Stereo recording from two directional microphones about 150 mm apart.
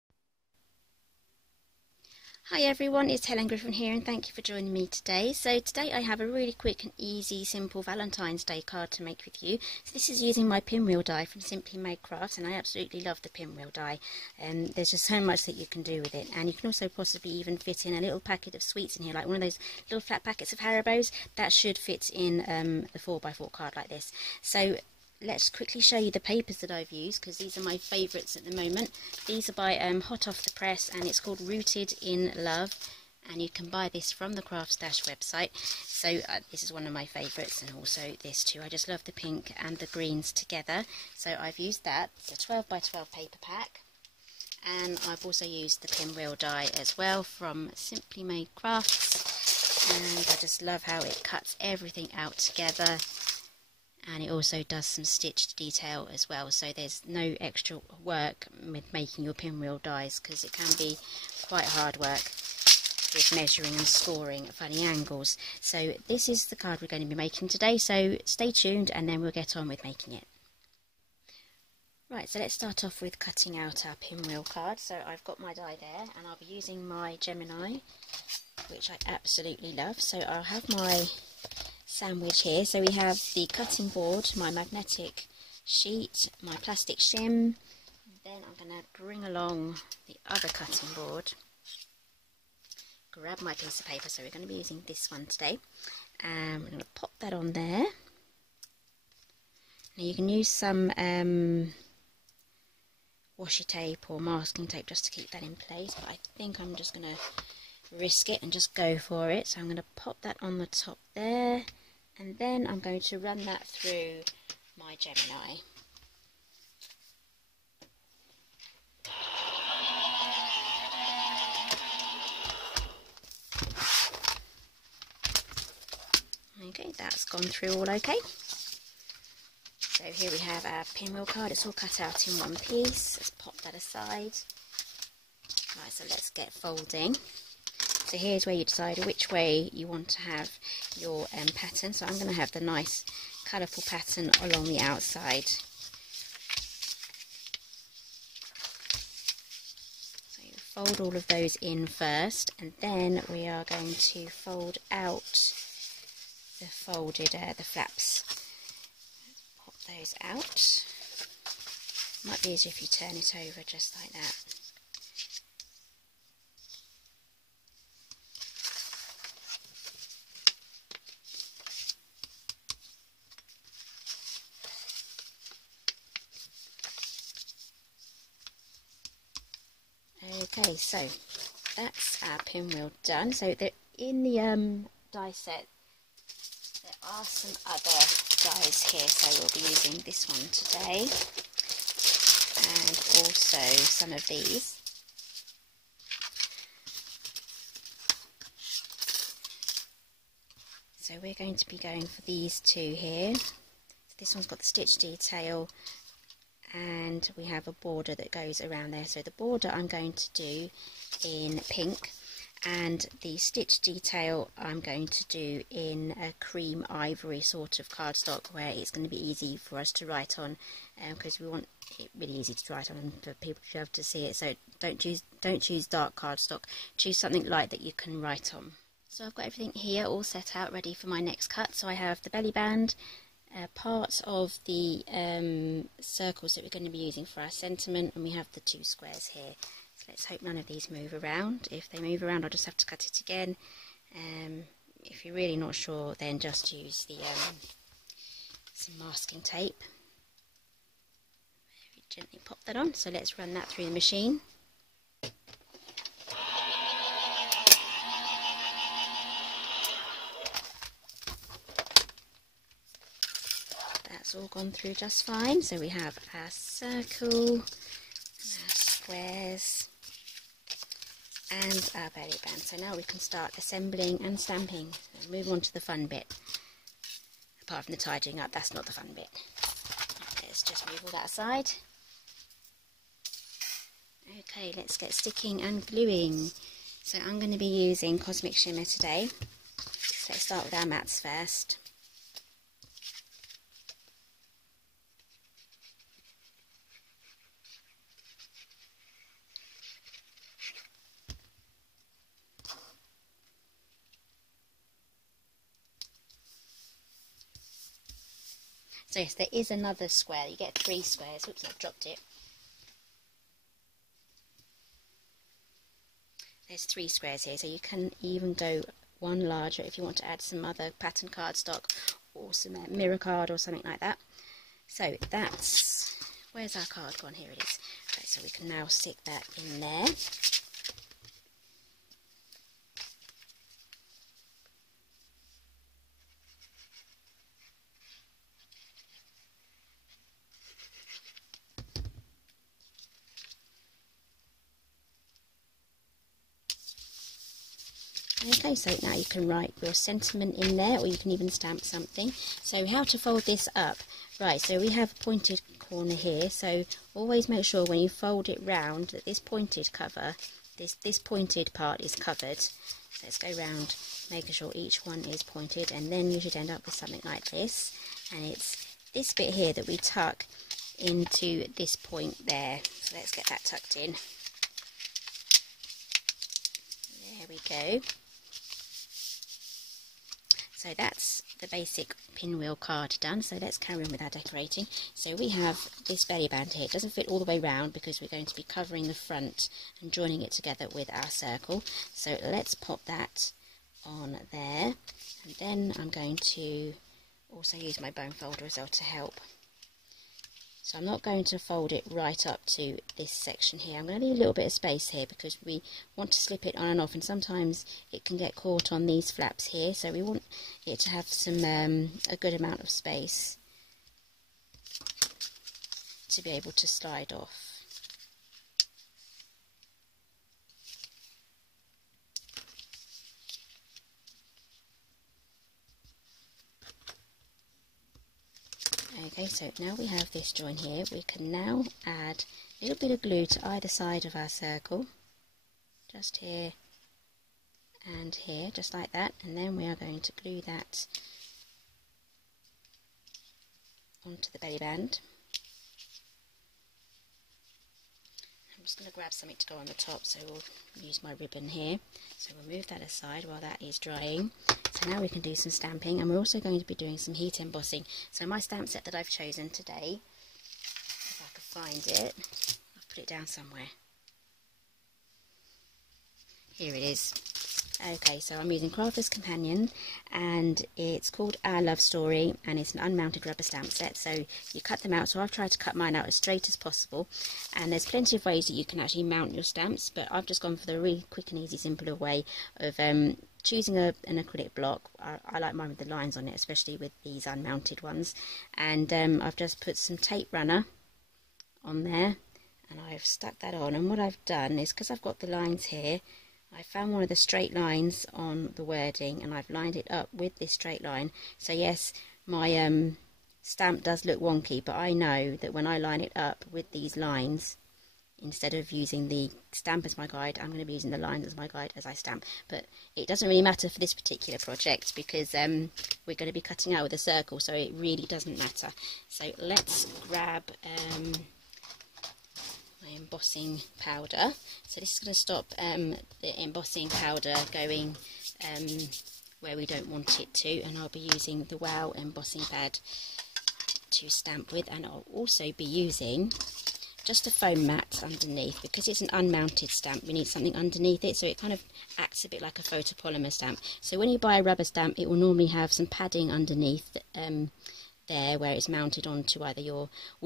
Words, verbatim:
Hi everyone, it's Helen Griffin here and thank you for joining me today. So today I have a really quick and easy, simple Valentine's Day card to make with you. So this is using my pinwheel die from Simply Made Crafts, and I absolutely love the pinwheel die. Um, there's just so much that you can do with it, and you can also possibly even fit in a little packet of sweets in here, like one of those little flat packets of Haribo's. That should fit in um, the four by four card like this. So let's quickly show you the papers that I've used, because these are my favourites at the moment. These are by um, Hot Off the Press, and it's called Rooted in Love, and you can buy this from the Crafts Dash website. So uh, this is one of my favourites, and also this too. I just love the pink and the greens together, so I've used that. It's a twelve by twelve paper pack, and I've also used the pinwheel die as well from Simply Made Crafts, and I just love how it cuts everything out together. And it also does some stitched detail as well, so there's no extra work with making your pinwheel dies, because it can be quite hard work with measuring and scoring at funny angles. So this is the card we're going to be making today, so stay tuned and then we'll get on with making it. Right, so let's start off with cutting out our pinwheel card. So I've got my die there, and I'll be using my Gemini, which I absolutely love. So I'll have my sandwich here. So we have the cutting board, my magnetic sheet, my plastic shim, then I'm going to bring along the other cutting board, grab my piece of paper, so we're going to be using this one today, and we're going to pop that on there. Now you can use some um, washi tape or masking tape just to keep that in place, but I think I'm just going to risk it and just go for it. So I'm going to pop that on the top there, and then I'm going to run that through my Gemini. Okay, that's gone through all okay. So here we have our pinwheel card. It's all cut out in one piece. Let's pop that aside. Right, so let's get folding. So here's where you decide which way you want to have your um, pattern. So I'm going to have the nice colourful pattern along the outside. So you fold all of those in first, and then we are going to fold out the folded, uh, the flaps. Pop those out. Might be easier if you turn it over just like that. Okay, so that's our pinwheel done. So there, in the um, die set, there are some other dies here, so we'll be using this one today, and also some of these. So we're going to be going for these two here. So this one's got the stitch detail, and we have a border that goes around there. So the border I'm going to do in pink, and the stitch detail I'm going to do in a cream ivory sort of cardstock, where it's going to be easy for us to write on, because um, we want it really easy to write on and for people to be able to see it. So don't choose don't choose dark cardstock, choose something light that you can write on. So I've got everything here all set out ready for my next cut. So I have the belly band, Uh, part of the um, circles that we're going to be using for our sentiment, and we have the two squares here. So let's hope none of these move around. If they move around, I'll just have to cut it again. Um, if you're really not sure, then just use the um, some masking tape. Very gently pop that on. So let's run that through the machine. All gone through just fine. So we have our circle, our squares, and our belly band. So now we can start assembling and stamping and move on to the fun bit. Apart from the tidying up, that's not the fun bit. Let's just move all that aside. Okay, let's get sticking and gluing. So I'm going to be using Cosmic Shimmer today. So let's start with our mats first. So yes, there is another square. You get three squares. Oops, I've dropped it. There's three squares here, so you can even go one larger if you want to add some other pattern cardstock or some uh, mirror card or something like that. So that's, where's our card gone? Here it is. Right, so we can now stick that in there. Okay, so now you can write your sentiment in there, or you can even stamp something. So how to fold this up? Right, so we have a pointed corner here, so always make sure when you fold it round that this pointed cover, this, this pointed part is covered. So let's go round, making sure each one is pointed, and then you should end up with something like this. And it's this bit here that we tuck into this point there. So let's get that tucked in. There we go. So that's the basic pinwheel card done. So let's carry on with our decorating. So we have this belly band here. It doesn't fit all the way round because we're going to be covering the front and joining it together with our circle. So let's pop that on there. And then I'm going to also use my bone folder as well to help. So I'm not going to fold it right up to this section here. I'm going to leave a little bit of space here because we want to slip it on and off, and sometimes it can get caught on these flaps here, so we want it to have some um, a good amount of space to be able to slide off. Okay, so now we have this join here, we can now add a little bit of glue to either side of our circle, just here and here, just like that, and then we are going to glue that onto the belly band. I'm just going to grab something to go on the top, so we'll use my ribbon here. So we'll move that aside while that is drying. So now we can do some stamping, and we're also going to be doing some heat embossing. So my stamp set that I've chosen today, if I can find it, I've put it down somewhere. Here it is. Okay, so I'm using Crafter's Companion, and it's called Our Love Story, and it's an unmounted rubber stamp set. So you cut them out, so I've tried to cut mine out as straight as possible, and there's plenty of ways that you can actually mount your stamps, but I've just gone for the really quick and easy, simpler way of um, choosing a, an acrylic block. I, I like mine with the lines on it, especially with these unmounted ones, and um, I've just put some tape runner on there, and I've stuck that on. And what I've done is, because I've got the lines here, I found one of the straight lines on the wording, and I've lined it up with this straight line. So yes, my um, stamp does look wonky, but I know that when I line it up with these lines, instead of using the stamp as my guide, I'm going to be using the lines as my guide as I stamp. But it doesn't really matter for this particular project because um, we're going to be cutting out with a circle, so it really doesn't matter. So let's grab um, my embossing powder. So this is going to stop um, the embossing powder going um, where we don't want it to, and I'll be using the Wow embossing pad to stamp with, and I'll also be using just a foam mat underneath. Because it's an unmounted stamp, we need something underneath it, so it kind of acts a bit like a photopolymer stamp. So when you buy a rubber stamp, it will normally have some padding underneath um, there where it's mounted onto either your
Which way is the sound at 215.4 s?
10° left (ahead or behind).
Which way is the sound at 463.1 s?
20° right (ahead or behind).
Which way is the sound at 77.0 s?
5° right (ahead or behind).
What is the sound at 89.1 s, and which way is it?
Speech, 5° right (ahead or behind).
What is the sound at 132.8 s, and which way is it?
Speech, 20° left (ahead or behind).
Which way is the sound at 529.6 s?
60° left (ahead or behind).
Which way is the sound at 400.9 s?
25° left (ahead or behind).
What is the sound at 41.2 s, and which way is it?
Speech, 15° right (ahead or behind).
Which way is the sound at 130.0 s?
15° right (ahead or behind).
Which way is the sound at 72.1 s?
10° left (ahead or behind).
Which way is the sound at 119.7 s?
45° left (ahead or behind).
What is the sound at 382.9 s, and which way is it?
Speech, 5° left (ahead or behind).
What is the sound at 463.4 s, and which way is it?
Speech, centre (ahead or behind).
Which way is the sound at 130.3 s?
Centre (ahead or behind).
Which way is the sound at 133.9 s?
5° left (ahead or behind).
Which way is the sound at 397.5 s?
15° left (ahead or behind).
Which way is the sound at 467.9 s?
20° left (ahead or behind).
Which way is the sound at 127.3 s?
Centre (ahead or behind).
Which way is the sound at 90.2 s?
15° left (ahead or behind).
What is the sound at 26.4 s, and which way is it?
Speech, 10° right (ahead or behind).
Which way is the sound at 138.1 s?
5° left (ahead or behind).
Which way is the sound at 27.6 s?
35° right (ahead or behind).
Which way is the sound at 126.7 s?
Centre (ahead or behind).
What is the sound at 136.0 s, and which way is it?
Speech, 20° left (ahead or behind).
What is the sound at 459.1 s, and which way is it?
Speech, 15° right (ahead or behind).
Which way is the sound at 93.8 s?
Centre (ahead or behind).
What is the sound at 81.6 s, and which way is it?
Shuffling cards, 30° left (ahead or behind).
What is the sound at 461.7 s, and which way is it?
Speech, 55° right (ahead or behind).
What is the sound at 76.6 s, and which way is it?
Speech, 20° right (ahead or behind).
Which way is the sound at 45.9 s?
Centre (ahead or behind).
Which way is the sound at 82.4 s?
35° left (ahead or behind).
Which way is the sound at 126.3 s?
20° left (ahead or behind).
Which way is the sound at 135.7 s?
10° left (ahead or behind).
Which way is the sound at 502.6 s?
15° left (ahead or behind).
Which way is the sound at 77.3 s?
20° left (ahead or behind).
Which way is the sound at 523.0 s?
40° left (ahead or behind).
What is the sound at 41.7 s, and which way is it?
Speech, 30° right (ahead or behind).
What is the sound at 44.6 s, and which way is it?
Speech, 60° right (ahead or behind).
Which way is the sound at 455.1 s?
15° left (ahead or behind).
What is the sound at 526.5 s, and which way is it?
Speech, 40° left (ahead or behind).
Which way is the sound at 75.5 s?
35° right (ahead or behind).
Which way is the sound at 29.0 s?
10° right (ahead or behind).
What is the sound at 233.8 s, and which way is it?
Speech, 25° left (ahead or behind).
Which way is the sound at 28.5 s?
30° right (ahead or behind).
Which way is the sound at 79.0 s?
30° left (ahead or behind).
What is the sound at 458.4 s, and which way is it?
Speech, 15° left (ahead or behind).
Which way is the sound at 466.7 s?
85° right.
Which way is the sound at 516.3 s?
10° left (ahead or behind).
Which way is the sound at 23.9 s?
15° left (ahead or behind).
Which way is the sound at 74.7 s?
20° right (ahead or behind).